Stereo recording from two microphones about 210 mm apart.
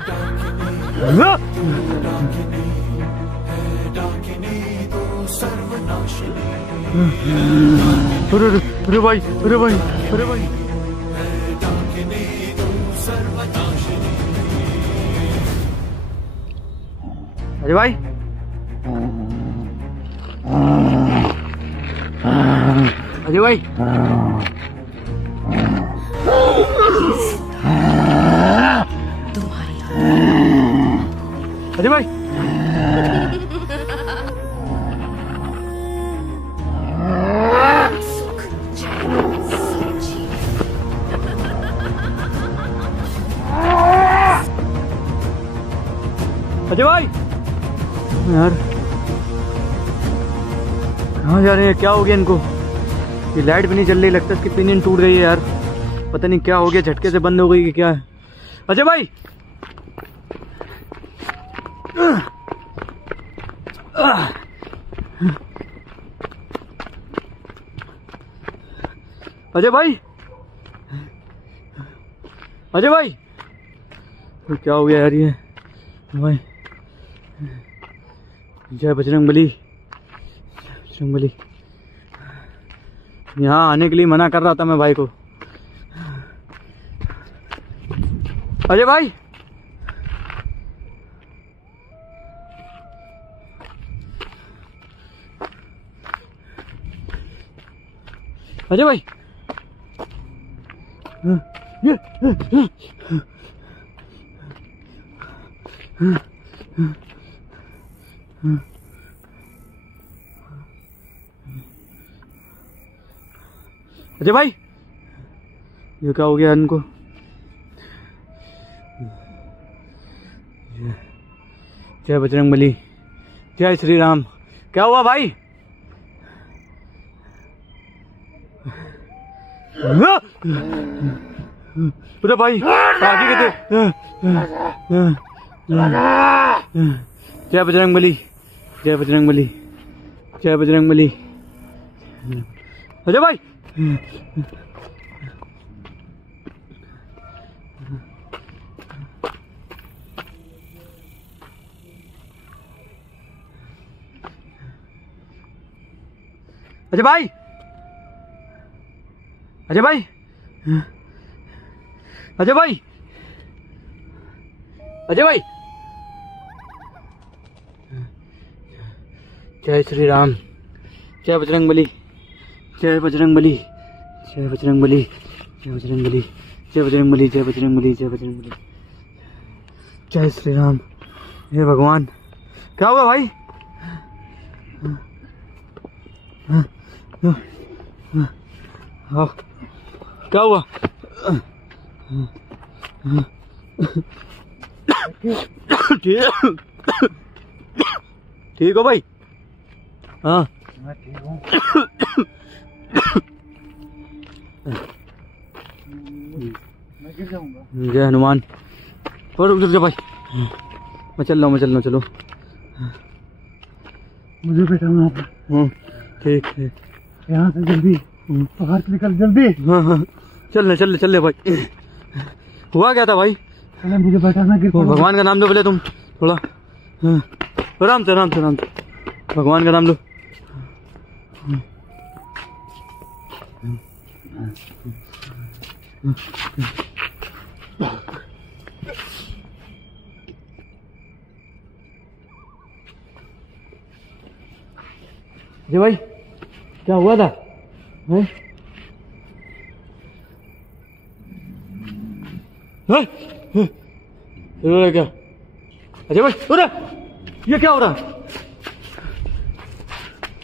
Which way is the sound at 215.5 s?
15° left (ahead or behind).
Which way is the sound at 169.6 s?
10° left (ahead or behind).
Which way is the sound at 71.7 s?
15° left (ahead or behind).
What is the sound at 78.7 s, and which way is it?
Speech, 15° left (ahead or behind).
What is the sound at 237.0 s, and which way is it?
Dog, 5° right (ahead or behind).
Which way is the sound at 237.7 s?
30° right (ahead or behind).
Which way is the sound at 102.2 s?
20° left (ahead or behind).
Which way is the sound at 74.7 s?
10° left (ahead or behind).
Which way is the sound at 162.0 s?
10° left (ahead or behind).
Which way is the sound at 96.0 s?
15° right (ahead or behind).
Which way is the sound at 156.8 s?
15° left (ahead or behind).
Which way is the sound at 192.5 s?
10° right (ahead or behind).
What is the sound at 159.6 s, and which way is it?
Speech, 15° left (ahead or behind).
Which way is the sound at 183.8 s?
20° left (ahead or behind).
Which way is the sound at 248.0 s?
Centre (ahead or behind).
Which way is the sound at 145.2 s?
Centre (ahead or behind).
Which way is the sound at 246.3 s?
Centre (ahead or behind).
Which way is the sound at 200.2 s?
15° left (ahead or behind).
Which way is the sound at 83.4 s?
15° left (ahead or behind).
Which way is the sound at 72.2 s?
5° right (ahead or behind).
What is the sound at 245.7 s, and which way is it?
A man's voice, 15° right (ahead or behind).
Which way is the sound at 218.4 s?
15° left (ahead or behind).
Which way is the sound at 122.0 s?
10° left (ahead or behind).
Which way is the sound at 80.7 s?
15° left (ahead or behind).